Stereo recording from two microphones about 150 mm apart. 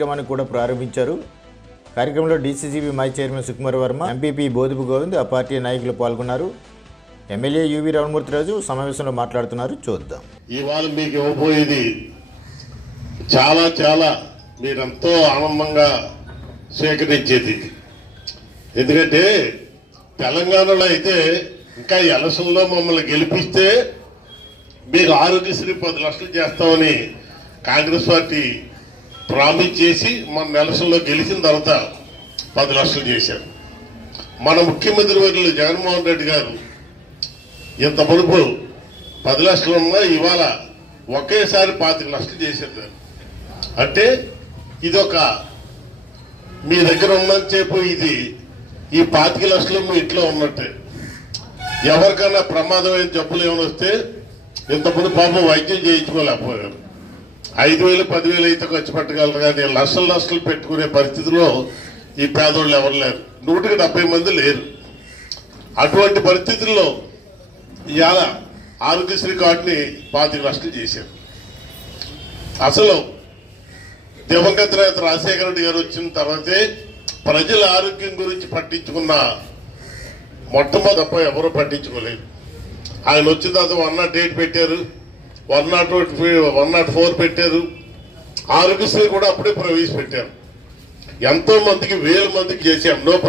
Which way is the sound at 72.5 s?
10° right (ahead or behind).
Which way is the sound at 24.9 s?
15° right (ahead or behind).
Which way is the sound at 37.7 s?
15° right (ahead or behind).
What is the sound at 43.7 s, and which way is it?
A man's voice, 15° right (ahead or behind).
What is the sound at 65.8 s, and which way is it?
A man's voice, 10° right (ahead or behind).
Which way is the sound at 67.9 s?
10° right (ahead or behind).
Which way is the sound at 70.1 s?
10° right (ahead or behind).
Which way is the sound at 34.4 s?
15° right (ahead or behind).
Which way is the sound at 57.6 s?
15° right (ahead or behind).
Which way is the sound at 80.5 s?
15° right (ahead or behind).